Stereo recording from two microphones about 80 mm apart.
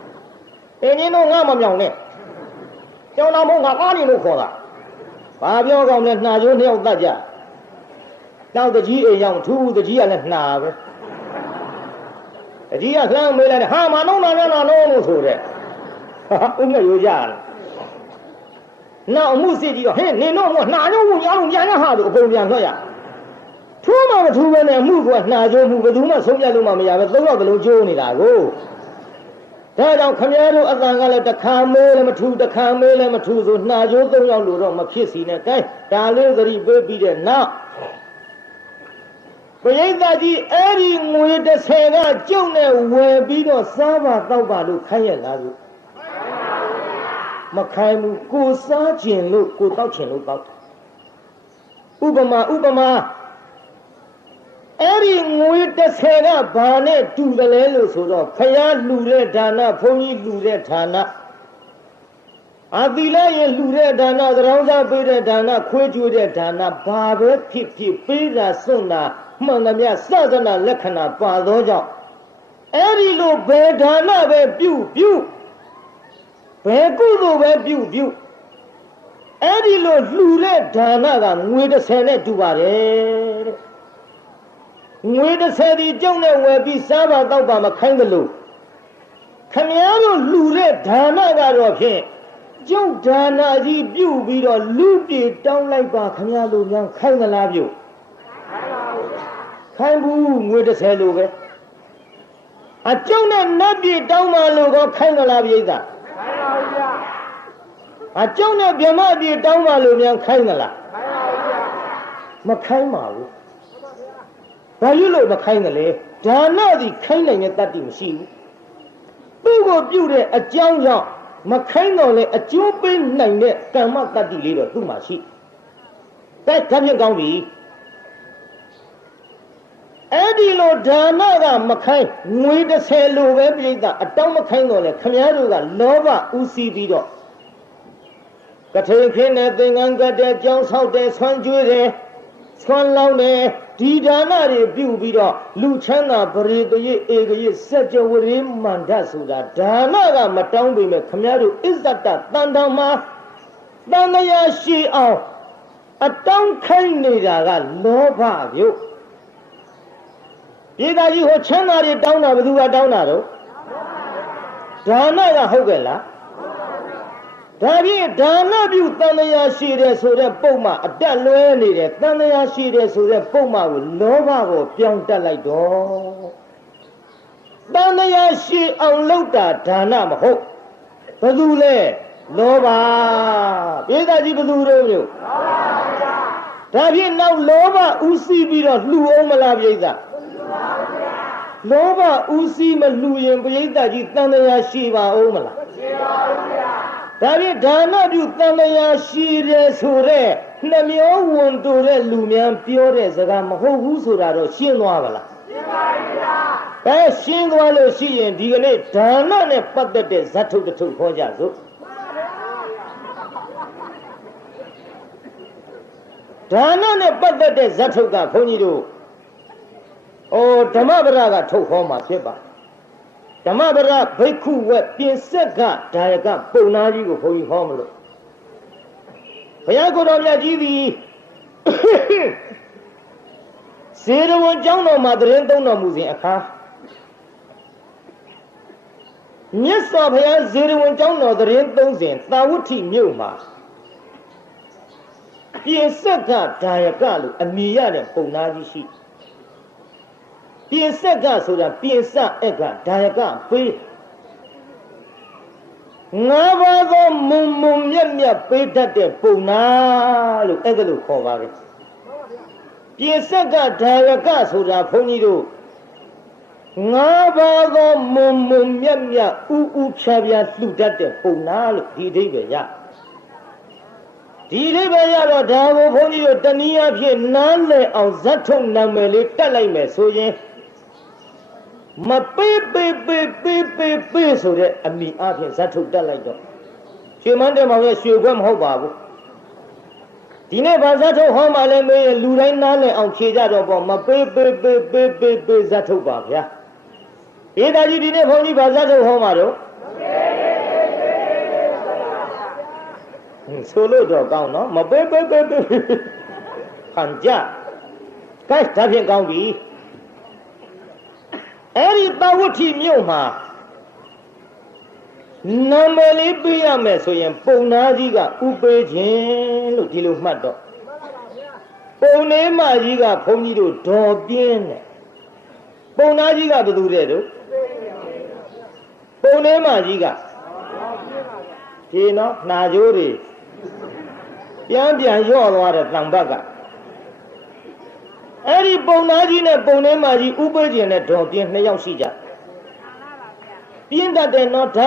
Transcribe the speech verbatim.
အင်းတို့ငါမမြောင်နဲ့ကျောင်းသားမို့ငါအားနေလို့ခေါ်တာဘာပြောကောင်းလဲနှာကျိုးနှစ်ယောက်တတ်ကြနောက်တကြီးအိမ်ရောက်ထူးတကြီးကလည်းနှာပဲတကြီးကလှမ်းမေးလိုက်ဟာမနှုံးနာနဲ့နာနှုံးလို့ဆိုတဲ့ဟာဥငှက်ရိုးကြတယ်နောက်အမှုစစ်ကြီးတော့ဟင်းနင်တို့ကနှာကျိုးဝင်ရအောင်ပြန်ရဟာလို့အကုန်ပြန်ထွက်ရထူးမှမထူးပဲနဲ့အမှုကနှာကျိုးမှုဘယ်သူမှဆုံးဖြတ်လို့မှမရပဲသုံးယောက်တလုံးကျိုးနေတာကိုဒါကြောင့်ခမည်းတော်အတန်ကလည်းတခါမေးလည်းမထူးတခါမေးလည်းမထူးဆိုနှာကျိုးသုံးယောက်လို့တော့မဖြစ်စီနဲ့ကဲဒါလေးသတိပေးပြီးတဲ့နောက်ပရိသတ်ကြီးအဲ့ဒီငွေတစ်ဆယ်ကကျုံနဲ့ဝယ်ပြီးတော့စားပါတောက်ပါလို့ခိုင်းရလားလို့မခိုင်းဘူးကိုစားခြင်းလို့ကိုတောက်ခြင်းလို့တောက်ဥပမာဥပမာအဲ့ဒီငွေတစ်ဆယ်ကဘာနဲ့တူတယ်လဲလို့ဆိုတော့ဖယားလှူတဲ့ဒါနဘုန်းကြီးလှူတဲ့ဒါနအာသီလရဲ့လှူတဲ့ဒါနသရောင်းစားပေးတဲ့ဒါနခွေးကျွေးတဲ့ဒါနဘာပဲဖြစ်ဖြစ်ပေးတာစွန့်တာမှန်သမျှစသနာလက္ခဏာပါသောကြောင့်အဲ့ဒီလိုဘယ်ဒါနပဲပြုပြုဘယ်ကုသိုလ်ပဲပြုပြုအဲ့ဒီလိုလှူတဲ့ဒါနကငွေတစ်ဆယ်နဲ့တူပါတယ်တဲ့ငွေတစ်ဆယ်ဒီကျုံနဲ့ဝယ်ပြီးစားပါတော့ပါမခိုင်းသလိုခမည်းတော်လှူတဲ့ဒါနကတော့ဖြင့်ကျုပ်ဒါနကြီးပြုပြီးတော့လူပြေတောင်းလိုက်ပါခမည်းတော်များခိုင်းသလားပြုခိုင်းဘူးငွေတစ်ဆယ်လိုပဲအကျုံနဲ့နတ်ပြေတောင်းပါလို့ကောခိုင်းသလားပြိဿခိုင်းပါဘူးဗျာအကျုံနဲ့ဗြဟ္မပြေတောင်းပါလို့များခိုင်းသလားခိုင်းပါဘူးဗျာမခိုင်းပါဘူးဘာလို့လို့မခိုင်းတယ်လဲဒါနသည်ခိုင်းနိုင်တဲ့တတ်တည်မရှိဘူးသူ့ကိုပြုတဲ့အကြောင်းကြောင့်မခိုင်းတော့လေအကျိုးပေးနိုင်တဲ့ကမ္မတတ်တည်လေးတော့သူ့မှာရှိတဲ့ဒါဖြင့်ကောင်းပြီအဲ့ဒီလိုဒါနကမခိုင်းငွေတစ်ဆယ်လိုပဲပြိဿအတောင်းမခိုင်းတော့လေခမည်းတော်ကလောဘဥစည်းပြီးတော့ကထေခင်းနဲ့သင်္ကန်းကတဲ့ကြောင်းဆောက်တဲ့ဆွမ်းကျွေးတယ်ဆွမ်းလောင်းတယ်ဒီဒါနတွေပြုပြီးတော့လူချမ်းသာပရိသေဧကရေစัจ java ရေမန္တဆိုတာဒါနကမတောင်းပေမဲ့ခမည်းတော်အစ္ဆတတန်တံမှာတန်လျာရှိအောင်အတောင်းခိုင်းနေတာကလောဘပြုတ်ပြည်သားကြီးဟိုချမ်းသာတွေတောင်းတာဘယ်သူကတောင်းတာတော့ဒါနကဟုတ်ကဲ့လားဒါဖြင့်ဒါနပြုတန်လျာရှိတယ်ဆိုတဲ့ပုံမှအတက်လွဲနေတယ်တန်လျာရှိတယ်ဆိုတဲ့ပုံမှကိုလောဘကိုပြောင်းတက်လိုက်တော့ တန်တရားရှိအောင်လုပ်တာဒါနမဟုတ်ဘယ်သူလဲလောဘပြေးသားကြီးဘယ်သူတို့မျိုးဒါဖြင့်နောက်လောဘဥစီးပြီးတော့လှူအောင်မလားပြေးသားလောဘဥစီးမလှူရင်ပြေးသားကြီးတန်တရားရှိပါအောင်မလားရှိပါဘူးဗျာဒါဖြင့်ဒါနပြုတန်တရားရှိတယ်ဆိုတဲ့နှမျိုးဝန်တူတဲ့လူများပြောတဲ့စကားမဟုတ်ဘူးဆိုတာတော့ရှင်းသွားပါလားရှင်းပါပြီဗျာအဲရှင်းသွားလို့ရှိရင်ဒီကနေ့ဒါနနဲ့ပတ်သက်တဲ့ဇတ်ထုတ်တစ်ထုတ်ခေါ်ကြစို့ဒါနနဲ့ပတ်သက်တဲ့ဇတ်ထုတ်ကဘုန်းကြီးတို့ဩဓမ္မပဒကထုတ်ခေါ်မှာဖြစ်ပါဓမ္မပဒဘိက္ခုဝက်ပြင်ဆက်ကဒါယကပုံနာကြီးကိုဘုန်းကြီးဟောမလို့ဘုရားကိုယ်တော်မြတ်ကြီးသည်စေရဝံကျောင်းတော်မှာတရင်သုံးတော်မူစဉ်အခါမြတ်စွာဘုရားစေရဝံကျောင်းတော်တရင်သုံးစဉ်သာဝတိမြို့မှာပြင်ဆက်ကဒါယကလို့အမည်ရတဲ့ပုံနာကြီးရှိပြင်ဆက်ကဆိုတာပြင်စအက်ကဒါယကပေးငါးပါးသောမုံမုံမြက်မြက်ပေးတတ်တဲ့ပုံနာလို့အဲ့ဒါလို့ခေါ်ပါပဲပြင်ဆက်ကဒါယကဆိုတာဘုန်းကြီးတို့ငါးပါးသောမုံမုံမြက်မြက်ဥဥဖြာဖြာလှူတတ်တဲ့ပုံနာလို့ဒီအိဗယ်ရဒီအိဗယ်ရတော့ဒါကိုဘုန်းကြီးတို့တနည်းအားဖြင့်နားလည်အောင်ဇတ်ထုံနာမည်လေးတက်လိုက်မယ်ဆိုရင်မပေးပေးပေးပေးပေးပေးဆိုတဲ့အမိအဖြစ်ဇတ်ထုတ်တက်လိုက်တော့ရွှေမန်းတဲ့မောင်ရဲ့ရွှေခွက်မဟုတ်ပါဘူးဒီနေ့ဗာဇတ်ထုတ်ဟောမှလည်းမေးလူတိုင်းနားလည်အောင်ဖြေကြတော့ပေါ့မပေးပေးပေးပေးပေးပေးဇတ်ထုတ်ပါဗျာအေးဒါကြီးဒီနေ့ဘုန်းကြီးဗာဇတ်ထုတ်ဟောမှာတော့ဆိုလို့တော့ကောင်းနော်မပေးပေးပေးပေးခံကြကဲဒါဖြင့်ကောင်းပြီအဲ့ဒီသာဝတိမြို့မှာနာမည်လေးပေးရမယ်ဆိုရင်ပုံနာကြီးကဥပေးခြင်းလို့ဒီလိုမှတ်တော့ပုံနေမကြီးကဘုန်းကြီးတို့ဒေါ်ပြင်းတဲ့ပုံနာကြီးကဘယ်သူတဲ့တို့ပုံနေမကြီးကဒီနော်နှာကြိုးတွေပြန်ပြန်ရော့သွားတဲ့တံပတ်ကအဲ့ဒီပုံနာကြီးနဲ့ပုံနေမကြီးဥပေးခြင်းနဲ့ဒေါ်ပြင်းနှစ်ယောက်ရှိကြပြင်းတတ်တယ်နော်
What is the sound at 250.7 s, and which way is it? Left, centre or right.
A man's voice, left.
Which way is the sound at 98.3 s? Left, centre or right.
Left.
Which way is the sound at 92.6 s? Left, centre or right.
Left.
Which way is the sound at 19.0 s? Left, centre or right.
Left.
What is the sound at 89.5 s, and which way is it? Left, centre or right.
A man's voice, left.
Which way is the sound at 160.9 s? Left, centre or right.
Left.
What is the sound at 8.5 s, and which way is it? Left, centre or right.
A man's voice, left.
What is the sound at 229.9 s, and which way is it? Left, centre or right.
A man's voice, left.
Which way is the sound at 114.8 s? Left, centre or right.
Left.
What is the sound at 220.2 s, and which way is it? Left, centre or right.
A man's voice, left.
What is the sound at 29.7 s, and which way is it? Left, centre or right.
A man's voice, left.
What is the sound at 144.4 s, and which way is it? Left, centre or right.
A man's voice, left.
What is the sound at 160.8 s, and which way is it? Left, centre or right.
A man's voice, left.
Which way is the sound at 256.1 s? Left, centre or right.
Left.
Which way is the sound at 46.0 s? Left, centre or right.
Left.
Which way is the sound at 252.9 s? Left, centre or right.
Left.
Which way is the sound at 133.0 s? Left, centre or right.
Left.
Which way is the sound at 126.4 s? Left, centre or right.
Left.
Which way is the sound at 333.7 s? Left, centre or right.
Left.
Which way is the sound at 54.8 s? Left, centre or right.
Left.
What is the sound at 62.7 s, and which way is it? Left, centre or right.
A man's voice, left.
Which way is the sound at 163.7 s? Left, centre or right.
Left.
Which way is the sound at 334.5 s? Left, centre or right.
Left.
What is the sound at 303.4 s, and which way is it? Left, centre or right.
A man's voice, left.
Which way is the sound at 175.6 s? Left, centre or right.
Left.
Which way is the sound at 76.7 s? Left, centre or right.
Left.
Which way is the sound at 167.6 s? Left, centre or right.
Left.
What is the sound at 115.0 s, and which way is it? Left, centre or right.
A man's voice, left.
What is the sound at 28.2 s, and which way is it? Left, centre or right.
A man's voice, left.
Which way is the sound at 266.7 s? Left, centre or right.
Left.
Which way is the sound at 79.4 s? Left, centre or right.
Left.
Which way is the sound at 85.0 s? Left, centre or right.
Left.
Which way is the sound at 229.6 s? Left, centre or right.
Left.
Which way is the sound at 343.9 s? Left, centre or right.
Left.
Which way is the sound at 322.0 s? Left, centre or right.
Left.